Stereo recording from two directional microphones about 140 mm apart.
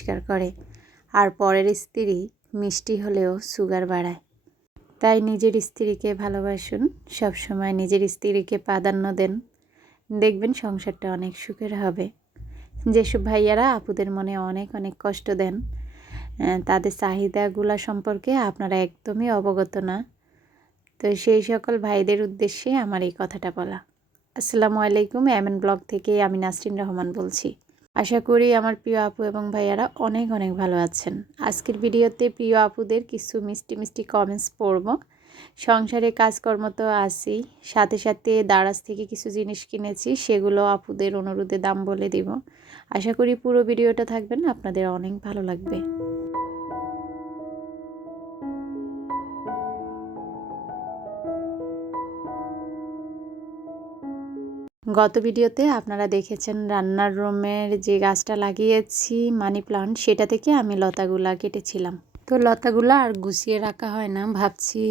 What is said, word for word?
পরিষ্কার করে, আর পরের স্ত্রী মিষ্টি হলেও সুগার বাড়ায়। তাই নিজের স্ত্রীকে ভালোবাসুন, সবসময় নিজের স্ত্রীকে প্রাধান্য দেন, দেখবেন সংসারটা অনেক সুখের হবে। যেসব ভাইয়ারা আপুদের মনে অনেক অনেক কষ্ট দেন, তাদের চাহিদাগুলো সম্পর্কে আপনারা একদমই অবগত না, তো সেই সকল ভাইদের উদ্দেশ্যে আমার এই কথাটা বলা। আসসালামু আলাইকুম, এমএন ব্লগ থেকে আমি নাসরিন রহমান বলছি। আশা করি আমার প্রিয় আপু এবং ভাইয়ারা অনেক অনেক ভালো আছেন। আজকের ভিডিওতে প্রিয় আপুদের কিছু মিষ্টি মিষ্টি কমেন্টস পড়ব। সংসারে কাজকর্ম তো আছি, সাথে সাথে দারাজ থেকে কিছু জিনিস কিনেছি, সেগুলো আপুদের অনুরোধে দাম বলে দিব। আশা করি পুরো ভিডিওটা থাকবেন, আপনাদের অনেক ভালো লাগবে। গত ভিডিওতে আপনারা দেখেছেন রান্নার রুমের যে গাছটা লাগিয়েছি মানি প্লান্ট, সেটা থেকে আমি লতাগুলা কেটেছিলাম। তো লতাগুলা আর গুছিয়ে রাখা হয় না, ভাবছি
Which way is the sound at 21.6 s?
30° right (ahead or behind).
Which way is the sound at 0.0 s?
25° right (ahead or behind).